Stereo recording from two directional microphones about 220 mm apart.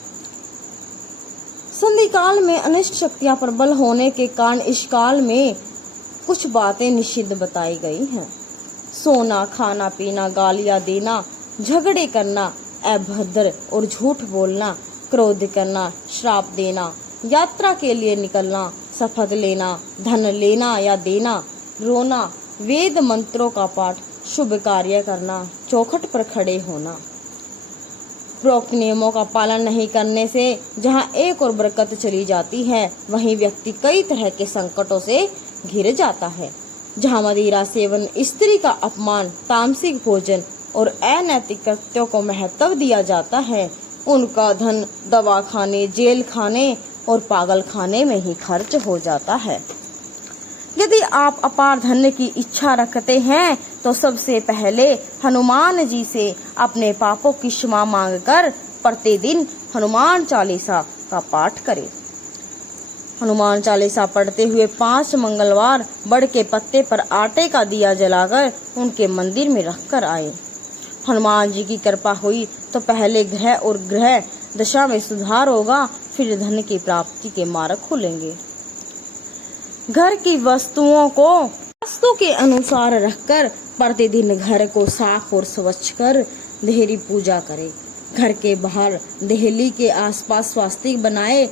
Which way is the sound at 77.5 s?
5° left (ahead or behind).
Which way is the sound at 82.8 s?
35° left (ahead or behind).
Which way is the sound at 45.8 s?
25° left (ahead or behind).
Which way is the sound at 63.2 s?
5° left (ahead or behind).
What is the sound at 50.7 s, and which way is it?
Speech, 5° left (ahead or behind).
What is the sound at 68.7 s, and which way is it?
Speech, centre (ahead or behind).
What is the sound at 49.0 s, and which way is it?
Speech, 10° left (ahead or behind).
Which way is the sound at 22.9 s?
25° left (ahead or behind).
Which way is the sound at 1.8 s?
20° left (ahead or behind).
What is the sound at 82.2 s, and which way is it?
Speech, 15° left (ahead or behind).